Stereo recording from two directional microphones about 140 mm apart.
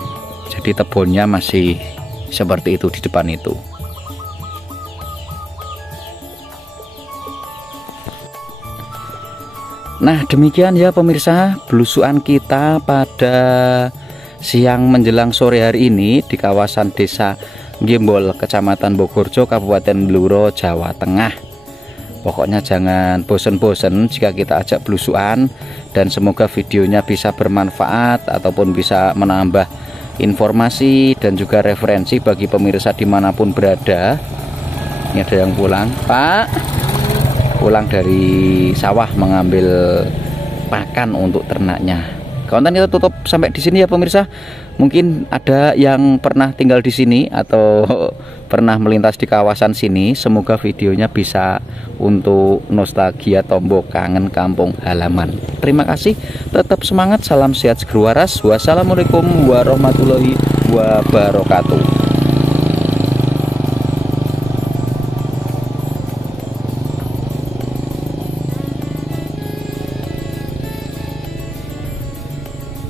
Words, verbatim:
Jadi tebonnya masih seperti itu di depan itu. Nah, demikian ya pemirsa belusukan kita pada siang menjelang sore hari ini di kawasan Desa Gembol, Kecamatan Bogorjo, Kabupaten Bluro, Jawa Tengah. Pokoknya jangan bosen-bosen jika kita ajak belusukan, dan semoga videonya bisa bermanfaat ataupun bisa menambah informasi dan juga referensi bagi pemirsa dimanapun berada. Ini ada yang pulang, Pak, pulang dari sawah mengambil pakan untuk ternaknya. Konten kita tutup sampai di sini ya pemirsa. Mungkin ada yang pernah tinggal di sini atau pernah melintas di kawasan sini. Semoga videonya bisa untuk nostalgia tombol kangen kampung halaman. Terima kasih, tetap semangat, salam sehat seger waras. Wassalamualaikum warahmatullahi wabarakatuh.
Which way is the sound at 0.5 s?
5° right (ahead or behind).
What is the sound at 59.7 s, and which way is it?
Speech, 20° left (ahead or behind).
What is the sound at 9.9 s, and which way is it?
Speech, centre (ahead or behind).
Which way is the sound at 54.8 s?
Centre (ahead or behind).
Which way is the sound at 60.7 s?
5° left (ahead or behind).